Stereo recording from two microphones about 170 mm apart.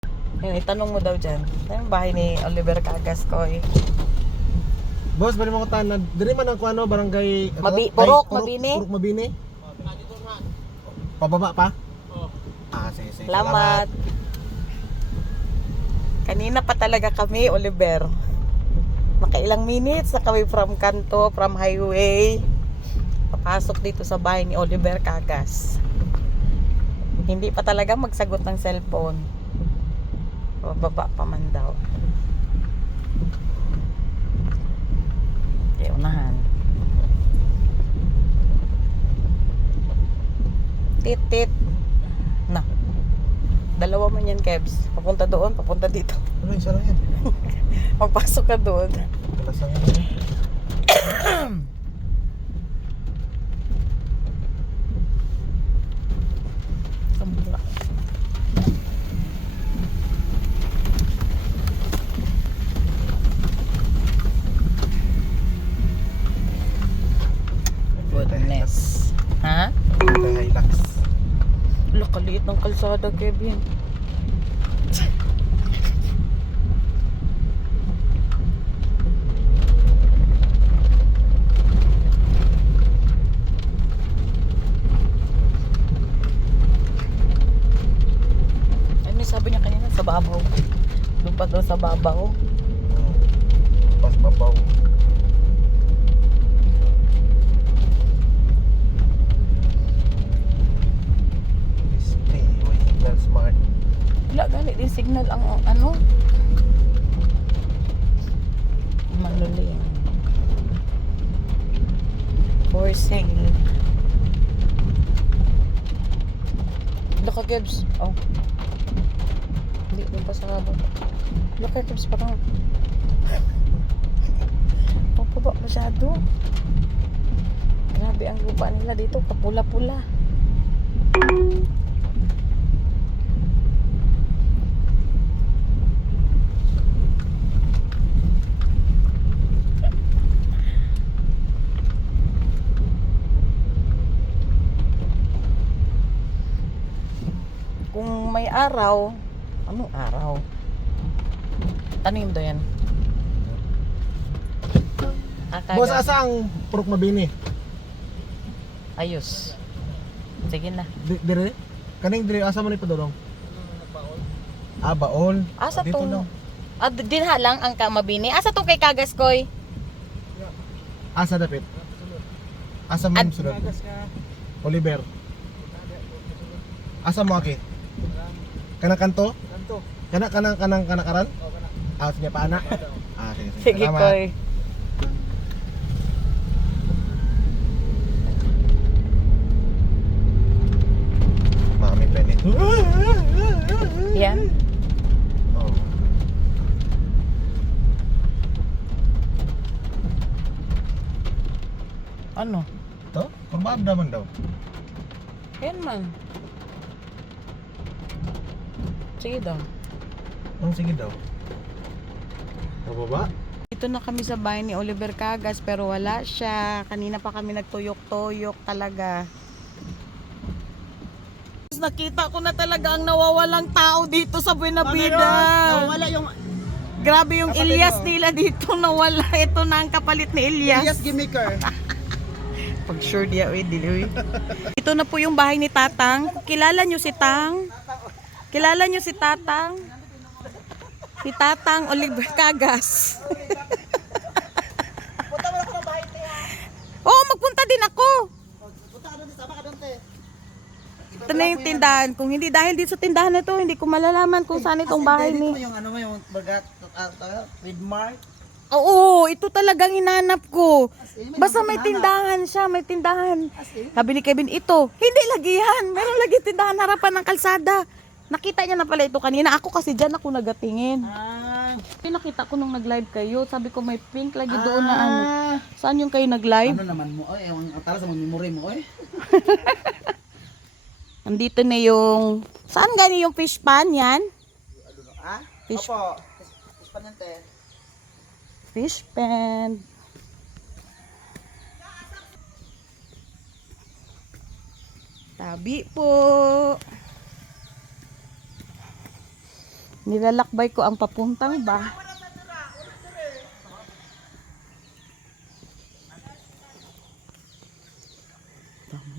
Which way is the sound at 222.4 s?
20° right (ahead or behind).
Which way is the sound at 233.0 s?
20° right (ahead or behind).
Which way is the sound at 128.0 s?
20° left (ahead or behind).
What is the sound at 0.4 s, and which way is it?
Speech, 10° left (ahead or behind).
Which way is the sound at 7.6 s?
15° left (ahead or behind).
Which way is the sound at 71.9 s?
15° left (ahead or behind).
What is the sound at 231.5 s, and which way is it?
Speech, 10° right (ahead or behind).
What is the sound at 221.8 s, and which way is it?
Speech, centre (ahead or behind).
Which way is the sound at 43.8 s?
10° left (ahead or behind).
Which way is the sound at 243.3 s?
20° right (ahead or behind).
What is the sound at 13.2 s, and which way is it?
Speech, 15° left (ahead or behind).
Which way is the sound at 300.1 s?
20° right (ahead or behind).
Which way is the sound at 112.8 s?
20° left (ahead or behind).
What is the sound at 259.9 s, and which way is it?
Speech, centre (ahead or behind).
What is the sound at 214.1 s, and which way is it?
Speech, 10° left (ahead or behind).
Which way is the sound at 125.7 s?
20° left (ahead or behind).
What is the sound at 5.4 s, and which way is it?
Speech, 15° left (ahead or behind).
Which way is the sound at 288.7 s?
20° right (ahead or behind).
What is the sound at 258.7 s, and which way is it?
A woman's voice, 20° right (ahead or behind).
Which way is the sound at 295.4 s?
50° right (ahead or behind).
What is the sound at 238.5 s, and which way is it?
Speech, 10° right (ahead or behind).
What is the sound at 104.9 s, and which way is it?
Vehicle, 15° left (ahead or behind).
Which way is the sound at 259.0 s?
5° right (ahead or behind).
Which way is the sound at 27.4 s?
5° left (ahead or behind).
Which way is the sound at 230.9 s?
20° left (ahead or behind).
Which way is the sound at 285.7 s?
30° right (ahead or behind).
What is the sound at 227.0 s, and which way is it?
Speech, 20° right (ahead or behind).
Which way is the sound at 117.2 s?
25° left (ahead or behind).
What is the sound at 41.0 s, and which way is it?
Speech, 10° left (ahead or behind).